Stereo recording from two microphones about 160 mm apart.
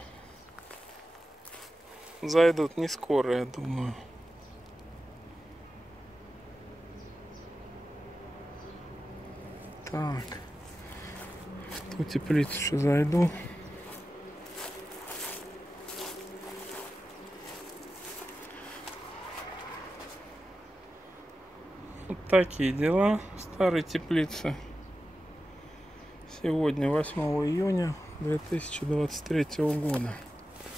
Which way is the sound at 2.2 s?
Centre (ahead or behind).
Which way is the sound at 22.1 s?
10° right (ahead or behind).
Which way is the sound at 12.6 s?
20° left (ahead or behind).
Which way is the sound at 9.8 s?
20° left (ahead or behind).